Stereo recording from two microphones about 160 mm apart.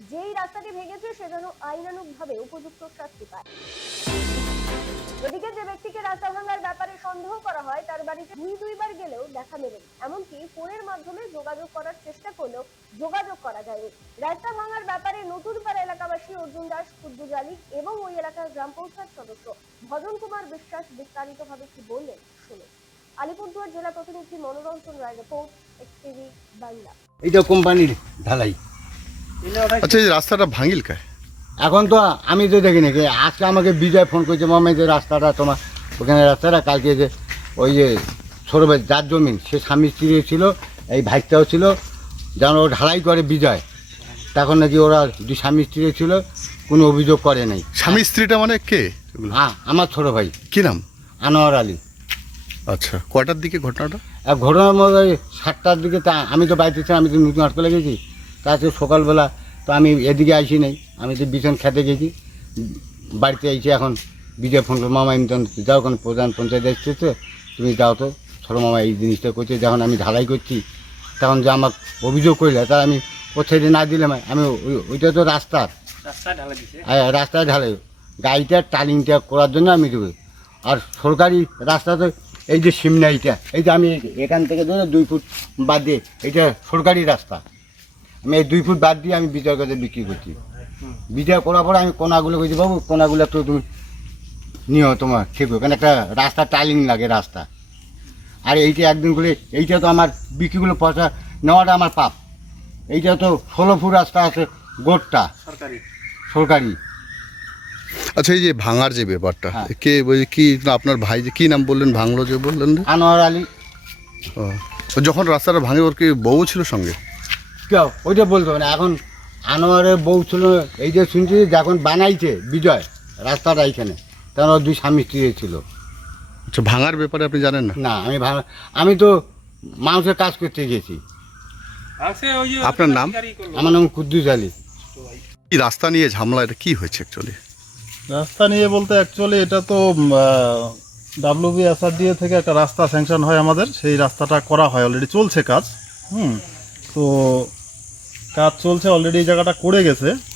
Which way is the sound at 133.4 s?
5° right (ahead or behind).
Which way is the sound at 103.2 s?
5° right (ahead or behind).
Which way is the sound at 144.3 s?
5° right (ahead or behind).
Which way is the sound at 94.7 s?
5° right (ahead or behind).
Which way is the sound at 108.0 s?
Centre (ahead or behind).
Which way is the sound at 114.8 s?
5° right (ahead or behind).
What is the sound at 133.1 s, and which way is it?
A man's voice, 25° right (ahead or behind).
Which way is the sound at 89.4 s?
40° right (ahead or behind).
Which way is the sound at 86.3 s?
50° right (ahead or behind).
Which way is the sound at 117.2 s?
5° left (ahead or behind).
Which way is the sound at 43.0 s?
10° right (ahead or behind).